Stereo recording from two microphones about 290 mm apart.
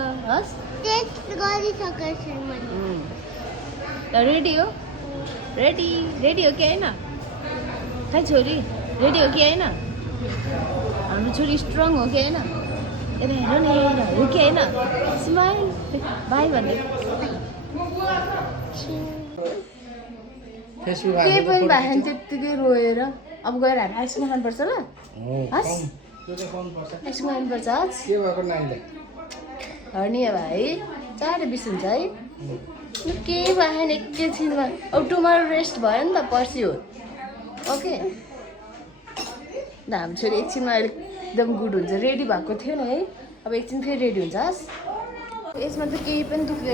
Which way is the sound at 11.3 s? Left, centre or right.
Centre.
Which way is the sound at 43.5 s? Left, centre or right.
Centre.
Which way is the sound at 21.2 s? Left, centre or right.
Centre.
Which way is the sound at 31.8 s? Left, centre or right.
Centre.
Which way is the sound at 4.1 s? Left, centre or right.
Right.